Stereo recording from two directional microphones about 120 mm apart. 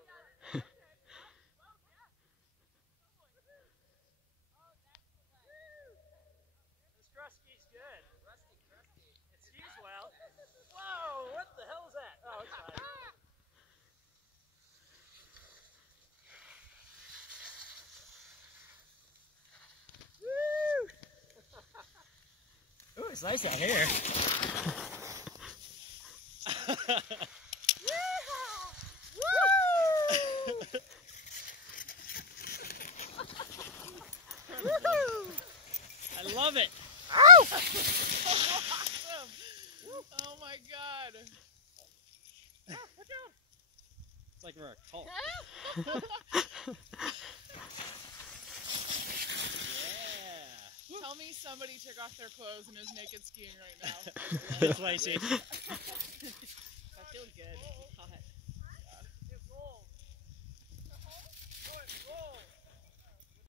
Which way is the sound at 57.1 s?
40° right (ahead or behind).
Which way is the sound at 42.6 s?
40° right (ahead or behind).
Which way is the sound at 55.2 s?
5° right (ahead or behind).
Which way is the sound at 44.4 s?
50° right (ahead or behind).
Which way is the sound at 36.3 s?
55° right (ahead or behind).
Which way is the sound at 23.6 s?
80° left.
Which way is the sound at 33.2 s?
50° left (ahead or behind).